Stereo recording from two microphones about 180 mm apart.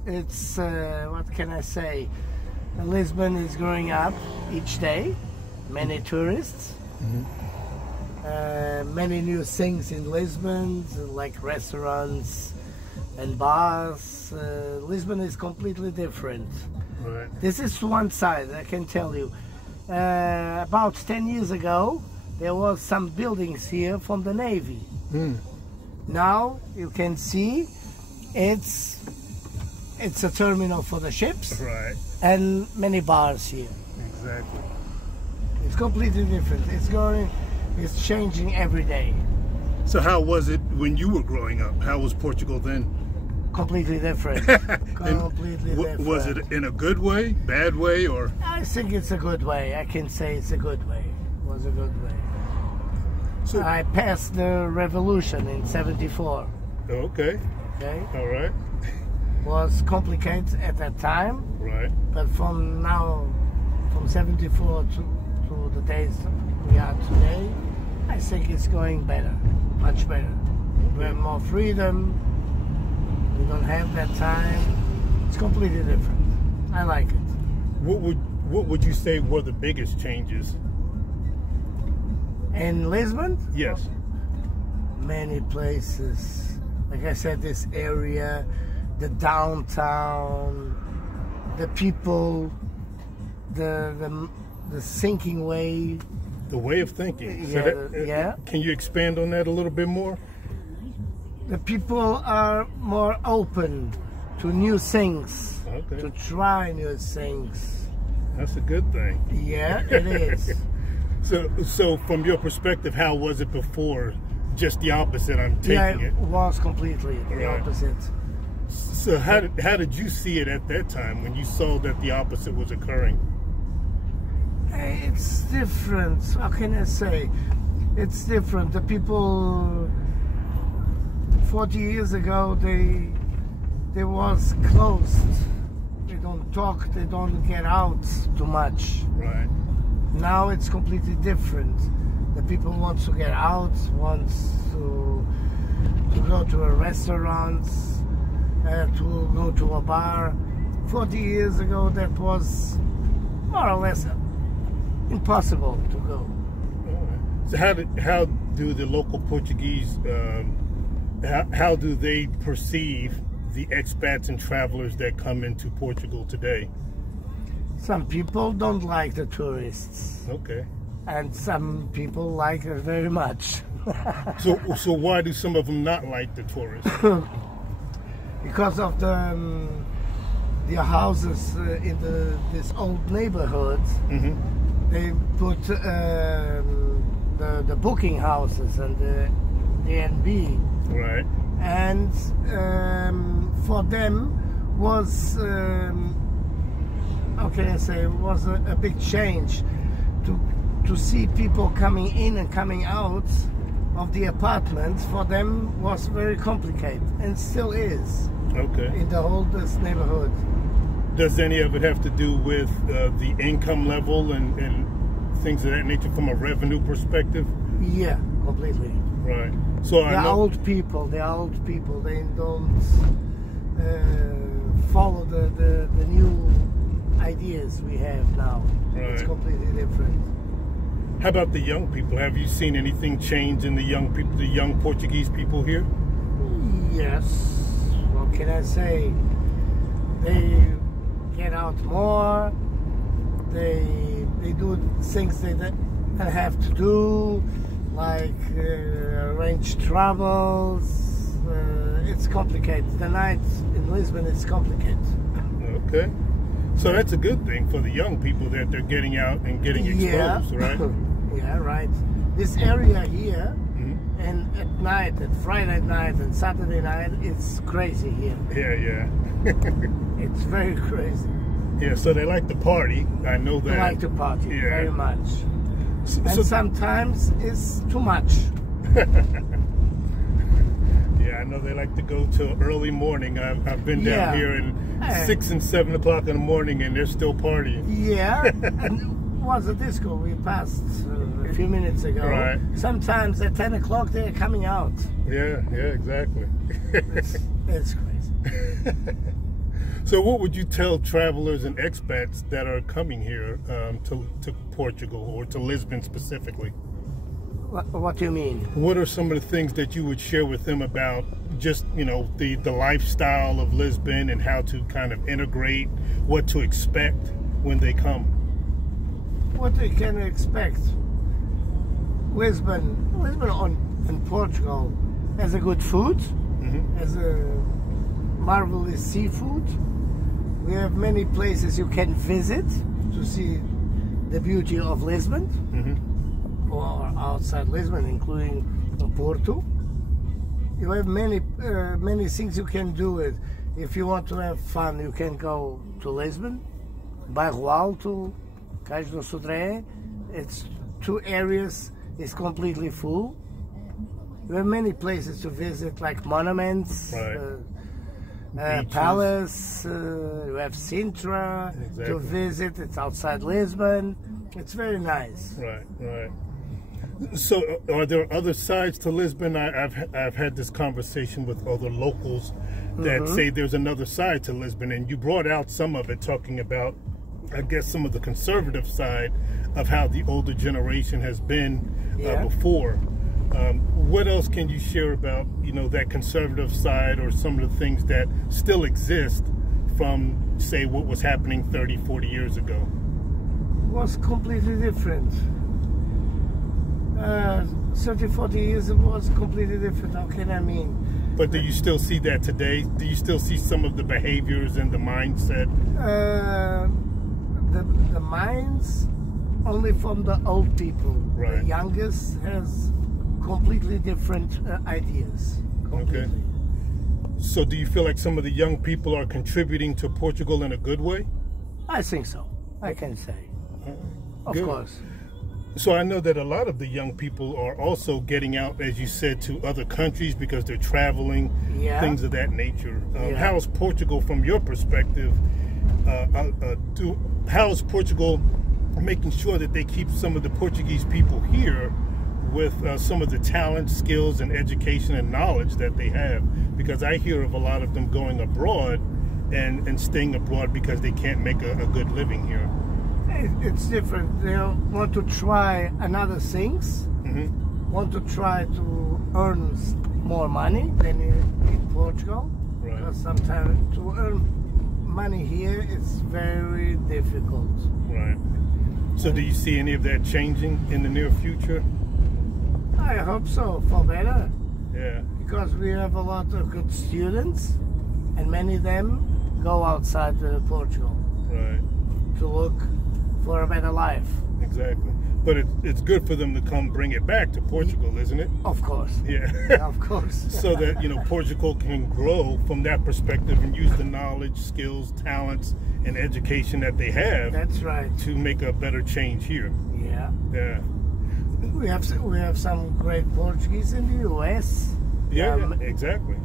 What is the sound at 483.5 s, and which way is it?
Speech, 5° right (ahead or behind).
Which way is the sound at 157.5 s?
10° left (ahead or behind).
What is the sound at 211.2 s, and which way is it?
Speech, 10° left (ahead or behind).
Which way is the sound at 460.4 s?
5° right (ahead or behind).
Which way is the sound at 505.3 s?
5° left (ahead or behind).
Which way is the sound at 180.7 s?
5° right (ahead or behind).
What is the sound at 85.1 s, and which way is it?
Speech, 15° right (ahead or behind).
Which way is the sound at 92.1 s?
15° right (ahead or behind).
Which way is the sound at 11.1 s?
5° right (ahead or behind).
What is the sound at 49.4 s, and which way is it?
Speech, 10° right (ahead or behind).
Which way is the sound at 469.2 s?
10° left (ahead or behind).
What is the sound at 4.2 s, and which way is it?
Speech, 30° right (ahead or behind).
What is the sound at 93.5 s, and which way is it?
Speech, 15° right (ahead or behind).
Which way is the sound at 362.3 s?
10° right (ahead or behind).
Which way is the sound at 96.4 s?
10° left (ahead or behind).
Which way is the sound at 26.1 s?
10° right (ahead or behind).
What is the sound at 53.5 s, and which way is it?
Speech, centre (ahead or behind).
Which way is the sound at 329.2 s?
10° right (ahead or behind).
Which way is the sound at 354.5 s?
10° right (ahead or behind).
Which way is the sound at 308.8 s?
10° left (ahead or behind).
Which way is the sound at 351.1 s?
10° right (ahead or behind).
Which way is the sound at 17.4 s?
10° right (ahead or behind).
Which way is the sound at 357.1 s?
10° left (ahead or behind).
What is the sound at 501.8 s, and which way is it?
Speech, 10° right (ahead or behind).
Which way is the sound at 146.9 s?
10° right (ahead or behind).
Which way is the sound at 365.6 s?
10° left (ahead or behind).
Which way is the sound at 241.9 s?
10° right (ahead or behind).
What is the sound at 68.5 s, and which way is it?
Speech, 10° right (ahead or behind).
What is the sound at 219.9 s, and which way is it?
Speech, 10° left (ahead or behind).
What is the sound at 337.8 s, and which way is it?
Speech, 15° right (ahead or behind).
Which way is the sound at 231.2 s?
10° left (ahead or behind).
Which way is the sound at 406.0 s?
10° right (ahead or behind).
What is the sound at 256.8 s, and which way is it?
Speech, 10° left (ahead or behind).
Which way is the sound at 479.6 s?
10° right (ahead or behind).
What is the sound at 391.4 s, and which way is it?
Speech, 10° left (ahead or behind).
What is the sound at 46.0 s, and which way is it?
Speech, 5° left (ahead or behind).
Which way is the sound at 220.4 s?
10° right (ahead or behind).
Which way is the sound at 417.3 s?
10° left (ahead or behind).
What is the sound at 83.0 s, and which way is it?
Speech, 15° right (ahead or behind).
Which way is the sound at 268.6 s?
10° left (ahead or behind).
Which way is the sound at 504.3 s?
10° right (ahead or behind).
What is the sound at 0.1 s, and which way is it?
Speech, centre (ahead or behind).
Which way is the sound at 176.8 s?
10° right (ahead or behind).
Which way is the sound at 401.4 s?
10° left (ahead or behind).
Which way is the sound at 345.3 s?
10° right (ahead or behind).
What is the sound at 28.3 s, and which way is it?
Speech, 40° right (ahead or behind).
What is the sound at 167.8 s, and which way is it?
Speech, 10° right (ahead or behind).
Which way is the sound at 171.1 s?
10° right (ahead or behind).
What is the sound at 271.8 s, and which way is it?
Speech, 10° left (ahead or behind).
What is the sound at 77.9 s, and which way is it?
Speech, 10° left (ahead or behind).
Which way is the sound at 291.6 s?
10° right (ahead or behind).